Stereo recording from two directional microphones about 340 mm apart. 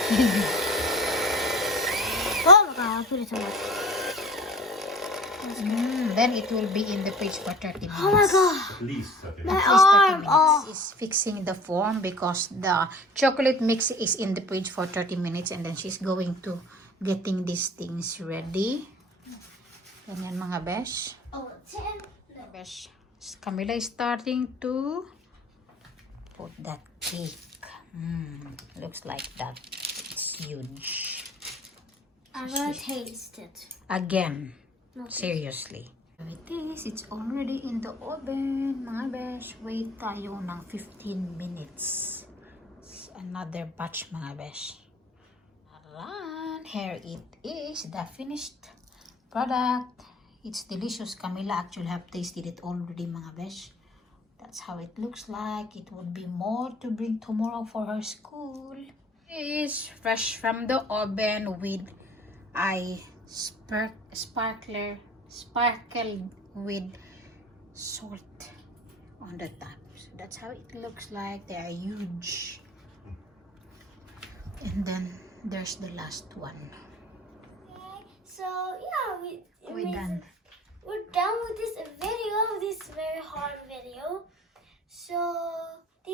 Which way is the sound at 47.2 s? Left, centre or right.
Centre.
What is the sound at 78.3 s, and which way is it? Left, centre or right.
A child's voice, centre.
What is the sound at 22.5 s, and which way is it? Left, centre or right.
A woman's voice, centre.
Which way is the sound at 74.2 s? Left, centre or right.
Centre.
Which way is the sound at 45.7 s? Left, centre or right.
Centre.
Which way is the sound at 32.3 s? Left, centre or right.
Centre.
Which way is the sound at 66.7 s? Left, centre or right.
Centre.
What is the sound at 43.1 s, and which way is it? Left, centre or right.
Speech, centre.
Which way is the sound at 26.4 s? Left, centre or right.
Centre.